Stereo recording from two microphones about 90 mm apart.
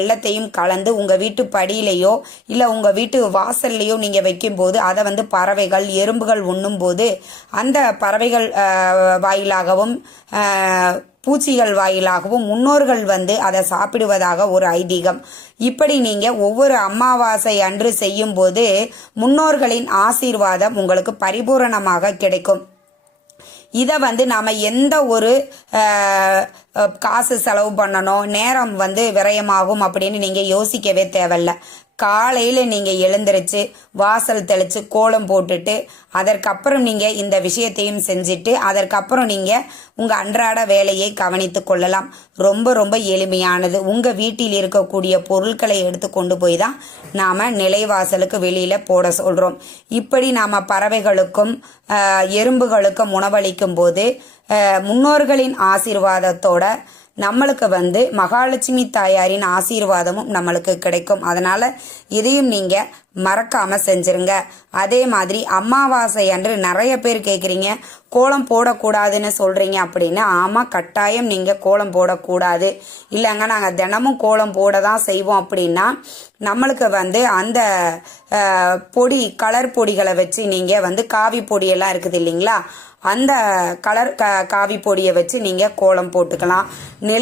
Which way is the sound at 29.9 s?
55° left (ahead or behind).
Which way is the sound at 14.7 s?
55° left (ahead or behind).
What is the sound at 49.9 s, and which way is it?
A woman's voice, 50° left (ahead or behind).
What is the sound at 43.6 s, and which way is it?
A woman's voice, 45° left (ahead or behind).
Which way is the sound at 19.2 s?
35° left (ahead or behind).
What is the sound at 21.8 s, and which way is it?
A woman's voice, 60° left (ahead or behind).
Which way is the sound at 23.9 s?
40° left (ahead or behind).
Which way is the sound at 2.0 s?
40° left (ahead or behind).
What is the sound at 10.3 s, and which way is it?
A woman's voice, 50° left (ahead or behind).